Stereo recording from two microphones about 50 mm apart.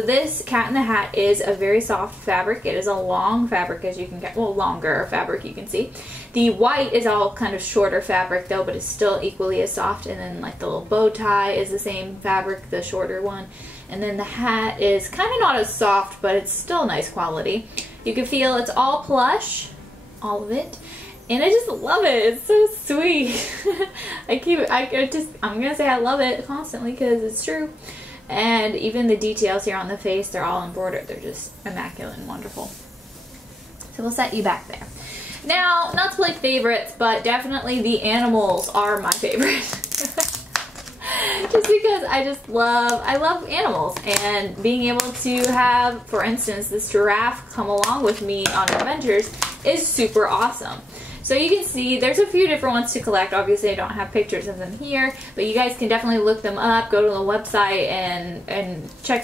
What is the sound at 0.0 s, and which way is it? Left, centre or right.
A woman's voice, right.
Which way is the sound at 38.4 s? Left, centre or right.
Centre.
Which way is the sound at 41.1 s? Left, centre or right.
Right.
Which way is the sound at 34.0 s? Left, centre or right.
Right.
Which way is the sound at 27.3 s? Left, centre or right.
Right.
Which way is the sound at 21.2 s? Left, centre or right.
Right.